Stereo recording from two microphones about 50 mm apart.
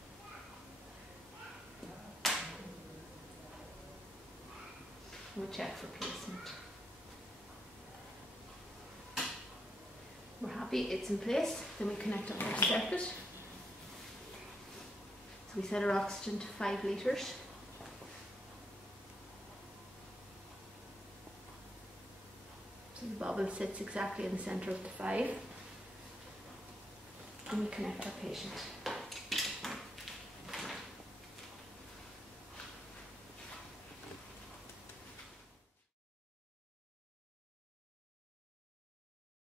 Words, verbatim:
We'll check for placement. We're happy it's in place. Then we connect up our circuit. So we set our oxygen to five litres. So the bubble sits exactly in the centre of the five. And we connect our patient.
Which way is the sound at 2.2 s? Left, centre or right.
Centre.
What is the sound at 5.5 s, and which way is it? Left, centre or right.
Speech, centre.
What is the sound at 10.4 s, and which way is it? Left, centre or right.
Speech, centre.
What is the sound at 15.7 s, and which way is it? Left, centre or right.
Speech, centre.